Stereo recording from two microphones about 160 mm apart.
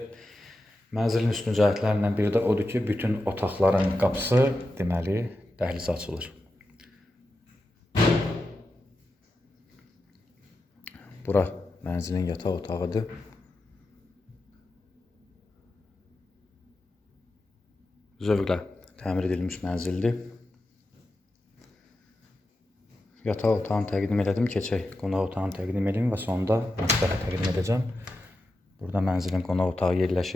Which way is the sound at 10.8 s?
10° left (ahead or behind).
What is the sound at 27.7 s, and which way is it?
Speech, 15° right (ahead or behind).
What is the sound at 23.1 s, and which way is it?
Speech, 10° left (ahead or behind).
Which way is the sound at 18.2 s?
Centre (ahead or behind).